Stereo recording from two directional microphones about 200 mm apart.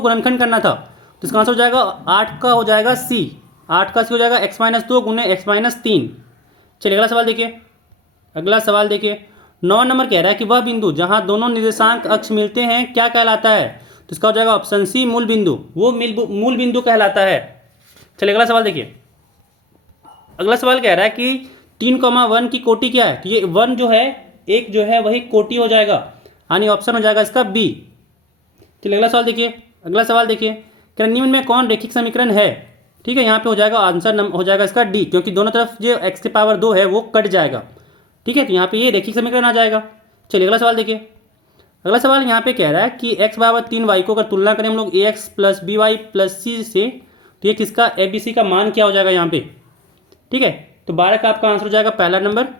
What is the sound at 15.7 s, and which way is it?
A man's voice, 35° right (ahead or behind).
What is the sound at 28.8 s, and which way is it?
Speech, 30° right (ahead or behind).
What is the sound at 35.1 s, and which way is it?
Speech, 20° right (ahead or behind).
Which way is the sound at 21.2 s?
15° right (ahead or behind).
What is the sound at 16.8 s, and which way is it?
Speech, 15° right (ahead or behind).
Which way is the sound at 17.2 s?
Centre (ahead or behind).